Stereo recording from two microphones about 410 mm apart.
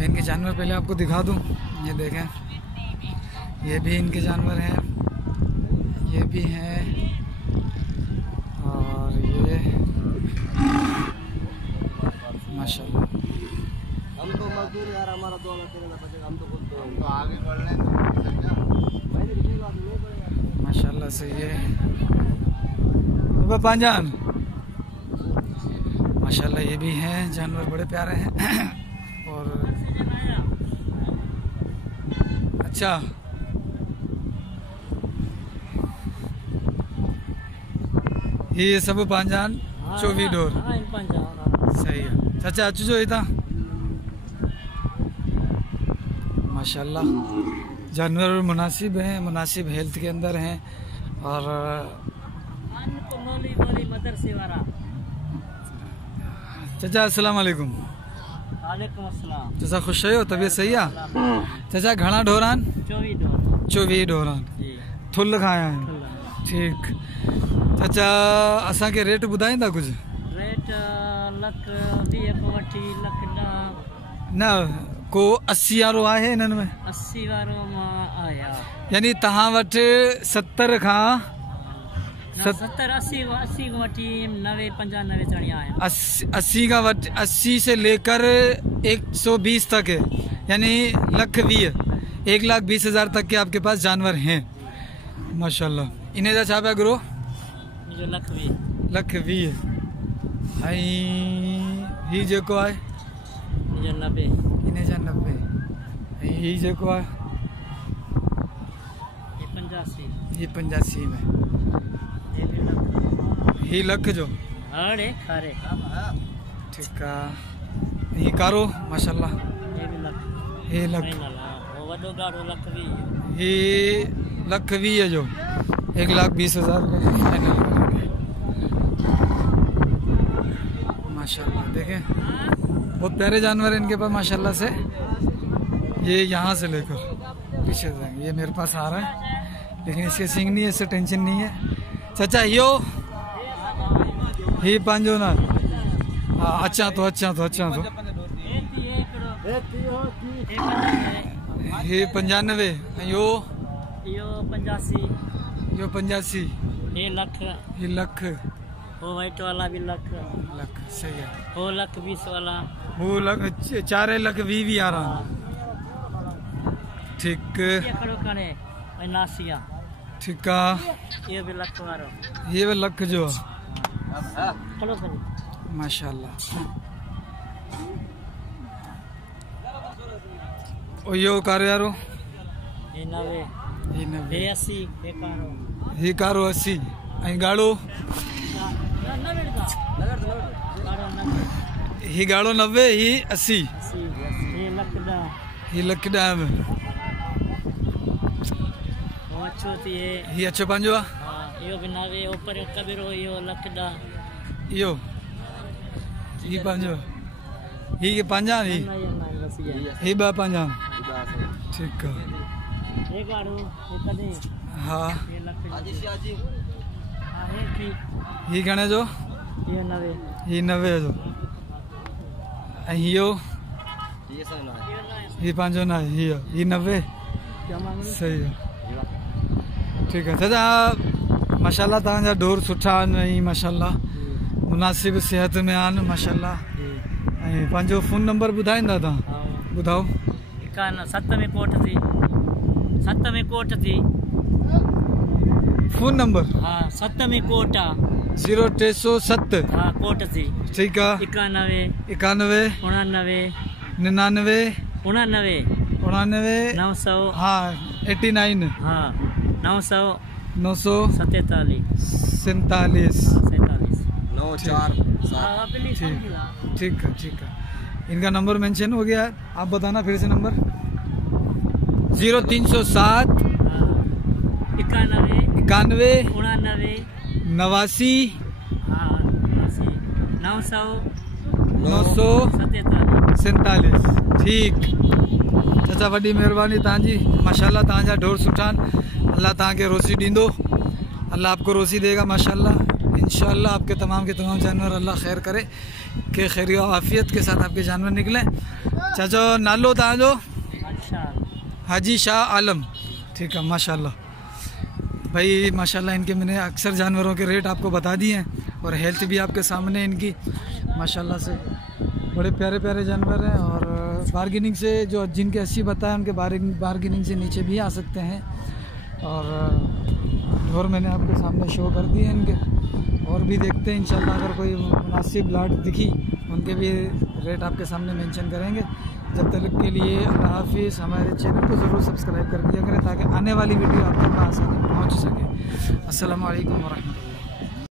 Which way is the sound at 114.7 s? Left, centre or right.
Centre.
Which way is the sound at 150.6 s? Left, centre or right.
Centre.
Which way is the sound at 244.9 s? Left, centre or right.
Right.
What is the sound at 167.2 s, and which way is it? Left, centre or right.
A man's voice, centre.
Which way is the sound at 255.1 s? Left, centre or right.
Right.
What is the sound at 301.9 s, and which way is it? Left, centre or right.
A man's voice, centre.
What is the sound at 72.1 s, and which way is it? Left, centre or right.
Speech, left.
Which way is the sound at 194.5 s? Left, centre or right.
Right.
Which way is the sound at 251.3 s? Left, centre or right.
Right.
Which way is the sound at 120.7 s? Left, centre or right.
Centre.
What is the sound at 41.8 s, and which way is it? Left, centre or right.
Speech, centre.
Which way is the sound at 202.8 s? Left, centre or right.
Centre.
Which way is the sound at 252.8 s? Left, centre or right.
Right.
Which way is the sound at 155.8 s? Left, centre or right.
Centre.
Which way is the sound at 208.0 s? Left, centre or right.
Centre.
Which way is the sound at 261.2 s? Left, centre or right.
Right.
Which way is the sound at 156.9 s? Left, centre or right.
Centre.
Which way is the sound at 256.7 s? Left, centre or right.
Right.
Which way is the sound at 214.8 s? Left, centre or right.
Centre.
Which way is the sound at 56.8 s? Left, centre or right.
Centre.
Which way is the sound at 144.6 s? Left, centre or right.
Centre.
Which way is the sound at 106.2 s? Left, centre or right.
Centre.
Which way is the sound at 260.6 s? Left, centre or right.
Centre.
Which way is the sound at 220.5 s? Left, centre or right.
Centre.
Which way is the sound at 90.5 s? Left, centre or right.
Centre.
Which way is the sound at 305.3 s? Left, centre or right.
Centre.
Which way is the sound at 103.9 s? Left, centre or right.
Centre.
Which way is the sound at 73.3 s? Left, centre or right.
Left.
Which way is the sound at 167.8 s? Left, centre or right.
Left.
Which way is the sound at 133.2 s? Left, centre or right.
Centre.